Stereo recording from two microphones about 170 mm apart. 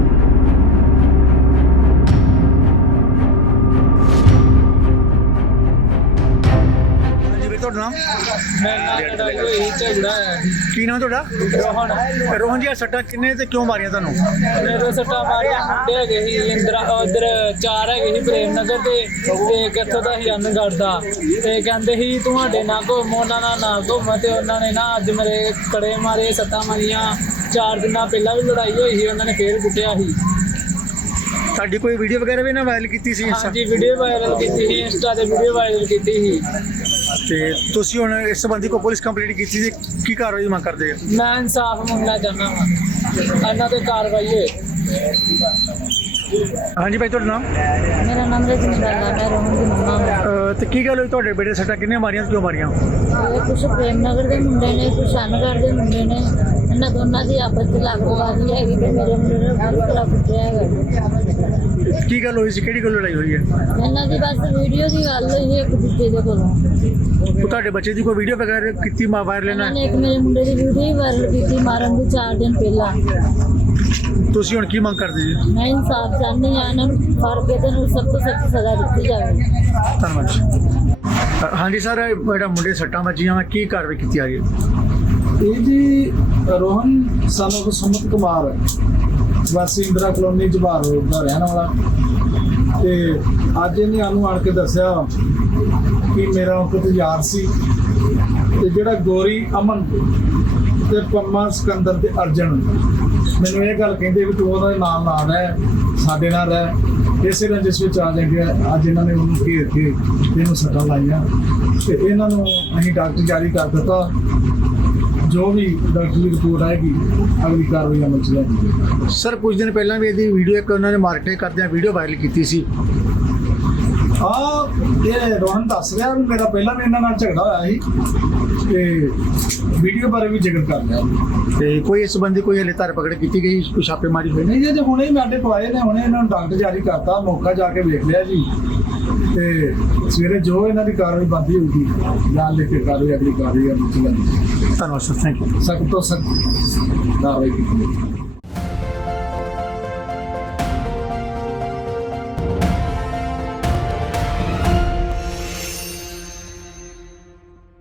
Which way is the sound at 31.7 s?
Centre (ahead or behind).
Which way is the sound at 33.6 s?
35° left (ahead or behind).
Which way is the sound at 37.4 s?
Centre (ahead or behind).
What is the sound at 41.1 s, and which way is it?
Speech, 35° left (ahead or behind).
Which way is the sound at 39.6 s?
Centre (ahead or behind).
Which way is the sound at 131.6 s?
15° left (ahead or behind).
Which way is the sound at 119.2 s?
20° left (ahead or behind).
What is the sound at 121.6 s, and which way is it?
A man's voice, 25° left (ahead or behind).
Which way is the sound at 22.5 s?
35° left (ahead or behind).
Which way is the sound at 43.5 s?
35° left (ahead or behind).